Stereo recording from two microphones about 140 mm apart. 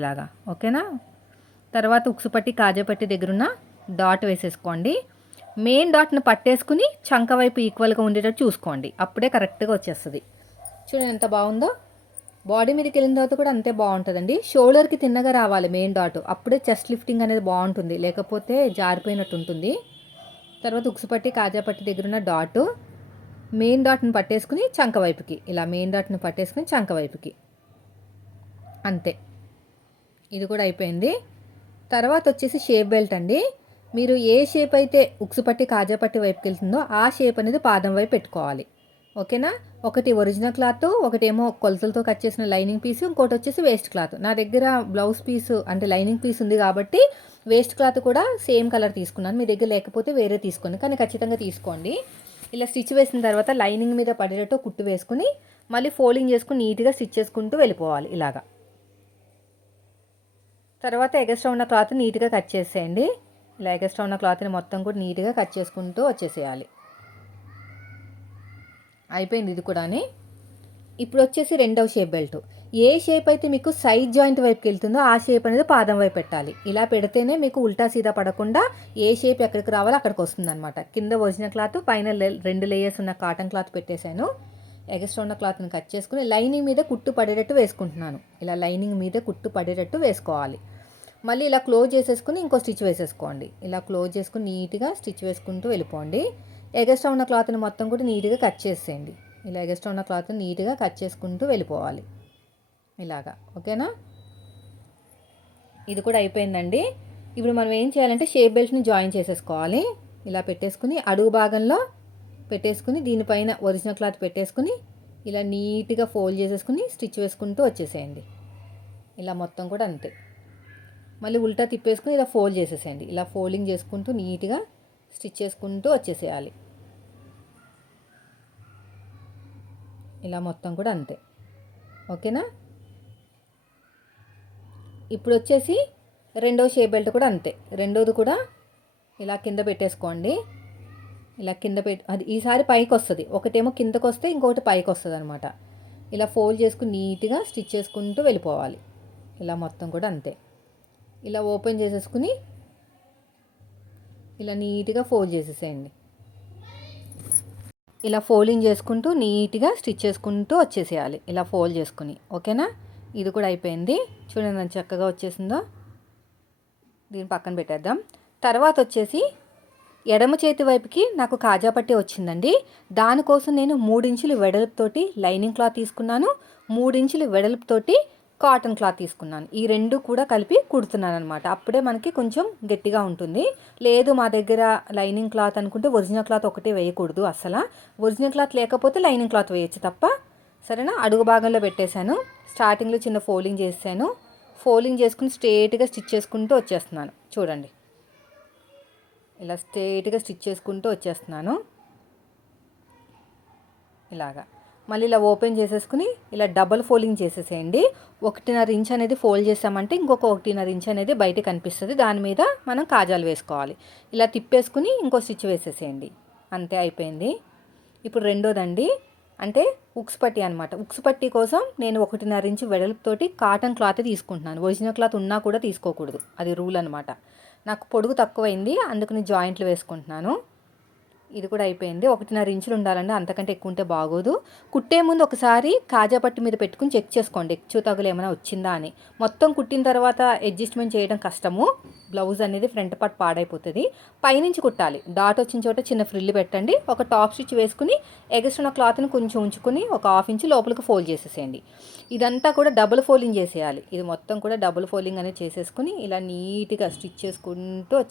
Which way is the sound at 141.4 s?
35° left (ahead or behind).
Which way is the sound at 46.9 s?
25° left (ahead or behind).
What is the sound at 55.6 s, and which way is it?
Speech, 10° left (ahead or behind).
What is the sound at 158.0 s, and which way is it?
A woman's voice, 5° left (ahead or behind).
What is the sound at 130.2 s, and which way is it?
Speech, 35° left (ahead or behind).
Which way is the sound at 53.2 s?
10° left (ahead or behind).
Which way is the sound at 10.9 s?
30° left (ahead or behind).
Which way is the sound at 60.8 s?
15° left (ahead or behind).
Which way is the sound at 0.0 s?
10° left (ahead or behind).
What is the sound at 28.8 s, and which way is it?
A woman's voice, 20° left (ahead or behind).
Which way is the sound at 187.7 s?
15° left (ahead or behind).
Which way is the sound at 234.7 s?
5° right (ahead or behind).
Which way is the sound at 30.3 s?
25° left (ahead or behind).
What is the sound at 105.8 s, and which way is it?
A woman's voice, 45° left (ahead or behind).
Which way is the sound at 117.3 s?
30° left (ahead or behind).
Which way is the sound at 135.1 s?
35° left (ahead or behind).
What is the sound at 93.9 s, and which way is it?
Speech, 20° left (ahead or behind).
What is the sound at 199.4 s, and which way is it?
Speech, 10° left (ahead or behind).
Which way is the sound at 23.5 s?
20° left (ahead or behind).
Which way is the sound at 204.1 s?
15° left (ahead or behind).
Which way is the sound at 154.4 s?
30° left (ahead or behind).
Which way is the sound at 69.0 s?
25° left (ahead or behind).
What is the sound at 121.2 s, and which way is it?
Speech, 30° left (ahead or behind).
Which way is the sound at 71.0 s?
40° left (ahead or behind).